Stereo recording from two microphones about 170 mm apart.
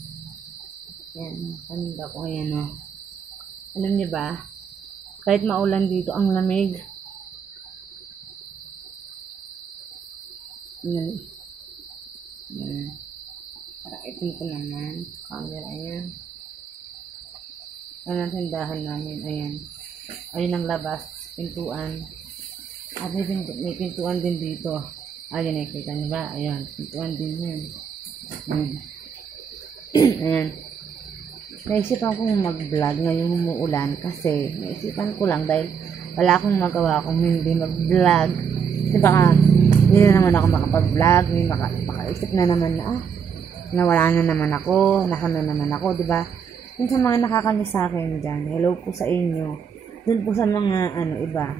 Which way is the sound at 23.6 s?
Centre (ahead or behind).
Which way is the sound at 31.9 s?
15° left (ahead or behind).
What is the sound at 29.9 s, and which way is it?
Speech, 25° left (ahead or behind).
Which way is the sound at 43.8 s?
10° left (ahead or behind).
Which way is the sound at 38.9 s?
15° left (ahead or behind).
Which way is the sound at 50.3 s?
20° left (ahead or behind).